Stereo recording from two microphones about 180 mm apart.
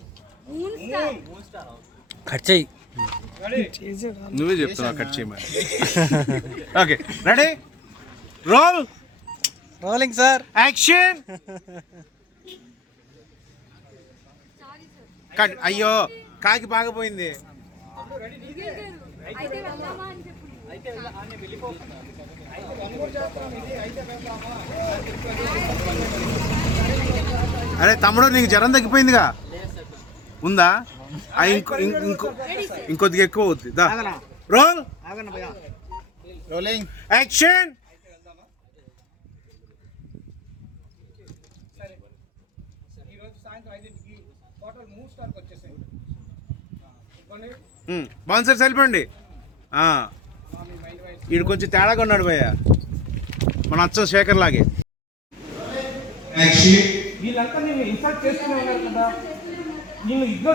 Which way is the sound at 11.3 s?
25° right (ahead or behind).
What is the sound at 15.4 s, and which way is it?
A man's voice, 5° left (ahead or behind).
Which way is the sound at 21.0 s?
20° right (ahead or behind).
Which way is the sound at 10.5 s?
5° right (ahead or behind).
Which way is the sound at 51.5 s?
15° left (ahead or behind).